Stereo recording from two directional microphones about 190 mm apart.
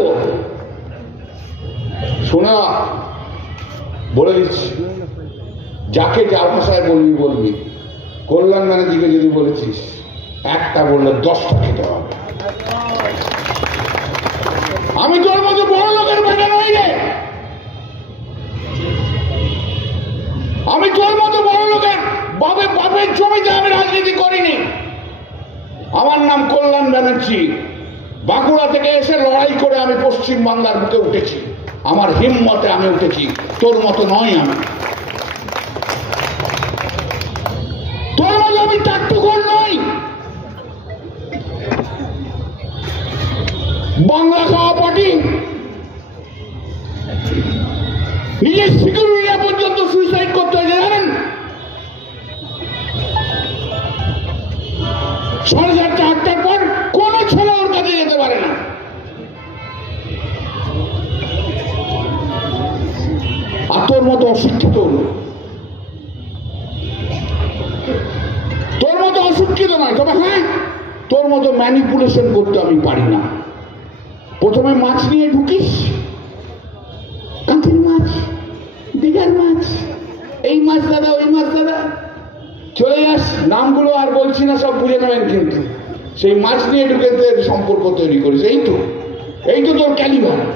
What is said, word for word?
শোনা বলে দিচ্ছি, যাকে যা ভাষায় বলবি বলবি, কল্যাণ ব্যানার্জিকে যদি বলেছিস একটা বললে দশটা খেতে হবে। আমি তোর মতো বড় লোকের বেটা নই রে, আমি তোর মতো বড় লোকের বাপে বাপের জমিতে আমি রাজনীতি করিনি। আমার নাম কল্যাণ ব্যানার্জি, বাঁকুড়া থেকে এসে লড়াই করে আমি পশ্চিম বাংলার বুকে উঠেছি, আমার হিম্মতে আমি উঠেছি, তোর মতো নয়। আমি তোর মতো আমি টাট্টুকর নই। বাংলা খাওয়া পার্টি নিজের সিকিউরিটিরা পর্যন্ত সুইসাইড করতে হয়েছে জানেন। সাড়ে চারটা আটটার পর কোন ছেলে ওর কাছে যেতে পারে না। আর তোর মতো অশিক্ষিত তোর মতো অশিক্ষিত নয়, তবে হ্যাঁ তোর মতো ম্যানিপুলেশন করতে আমি পারি না। প্রথমে মাছ নিয়ে ঢুকিস, কাঁচের মাছ, দিঘার মাছ, এই মাছ দাদা ওই মাছ দাদা, চলে যাস, নামগুলো আর বলছি না, সব বুঝে নেবেন। কিন্তু সেই মাছ নিয়ে ঢুকে সম্পর্ক তৈরি করিস, এই তো এই তো তোর ক্যালিবার।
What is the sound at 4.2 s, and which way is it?
Speech, 40° left (ahead or behind).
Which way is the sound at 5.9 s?
35° left (ahead or behind).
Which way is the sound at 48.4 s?
35° left (ahead or behind).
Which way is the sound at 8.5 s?
35° left (ahead or behind).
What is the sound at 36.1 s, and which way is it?
Clapping, 25° left (ahead or behind).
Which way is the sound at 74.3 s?
40° left (ahead or behind).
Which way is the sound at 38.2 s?
35° left (ahead or behind).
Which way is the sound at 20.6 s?
35° left (ahead or behind).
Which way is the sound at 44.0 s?
35° left (ahead or behind).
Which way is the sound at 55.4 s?
35° left (ahead or behind).